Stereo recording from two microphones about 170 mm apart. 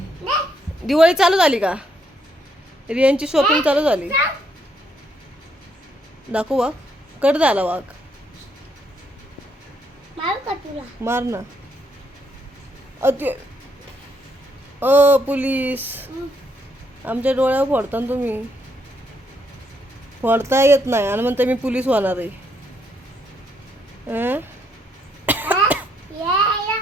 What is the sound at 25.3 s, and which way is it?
Cough, 10° right (ahead or behind).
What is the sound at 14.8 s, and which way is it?
Speech, 10° right (ahead or behind).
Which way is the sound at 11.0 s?
15° right (ahead or behind).